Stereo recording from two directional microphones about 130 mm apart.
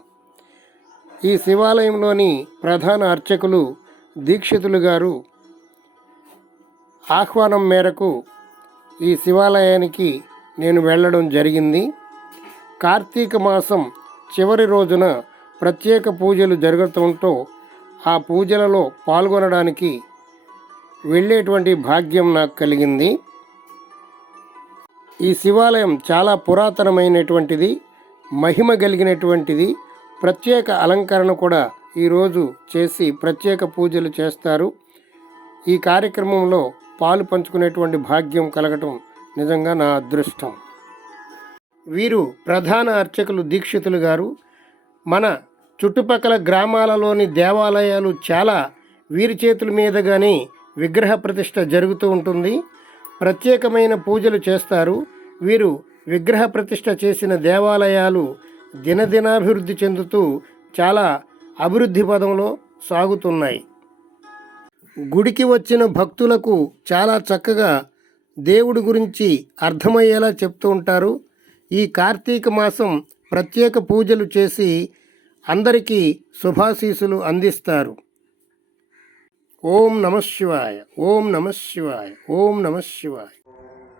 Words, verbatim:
ఈ శివాలయంలోని ప్రధాన అర్చకులు దీక్షితులు గారు ఆహ్వానం మేరకు ఈ శివాలయానికి నేను వెళ్ళడం జరిగింది. కార్తీక మాసం చివరి రోజున ప్రత్యేక పూజలు జరుగుతుంటూ ఆ పూజలలో పాల్గొనడానికి వెళ్ళేటువంటి భాగ్యం నాకు కలిగింది. ఈ శివాలయం చాలా పురాతనమైనటువంటిది, మహిమ కలిగినటువంటిది. ప్రత్యేక అలంకరణ కూడా ఈరోజు చేసి ప్రత్యేక పూజలు చేస్తారు. ఈ కార్యక్రమంలో పాలు పంచుకునేటువంటి భాగ్యం కలగటం నిజంగా నా అదృష్టం. వీరు ప్రధాన అర్చకులు దీక్షితులు గారు. మన చుట్టుపక్కల గ్రామాలలోని దేవాలయాలు చాలా వీరి చేతుల మీదుగానే విగ్రహ ప్రతిష్ఠ జరుగుతూ ఉంటుంది. ప్రత్యేకమైన పూజలు చేస్తారు. వీరు విగ్రహ ప్రతిష్ఠ చేసిన దేవాలయాలు దినదినాభివృద్ధి చెందుతూ చాలా అభివృద్ధి పదంలో సాగుతున్నాయి. గుడికి వచ్చిన భక్తులకు చాలా చక్కగా దేవుడి గురించి అర్థమయ్యేలా చెప్తూ ఉంటారు. ఈ కార్తీక మాసం ప్రత్యేక పూజలు చేసి అందరికీ శుభాశీస్సులు అందిస్తారు. ఓం నమః శివాయ, ఓం నమః శివాయ, ఓం నమః శివాయ.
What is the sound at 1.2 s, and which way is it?
Speech, 15° right (ahead or behind).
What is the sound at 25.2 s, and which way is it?
Speech, 20° right (ahead or behind).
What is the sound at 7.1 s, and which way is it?
Speech, 20° right (ahead or behind).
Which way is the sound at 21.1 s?
15° right (ahead or behind).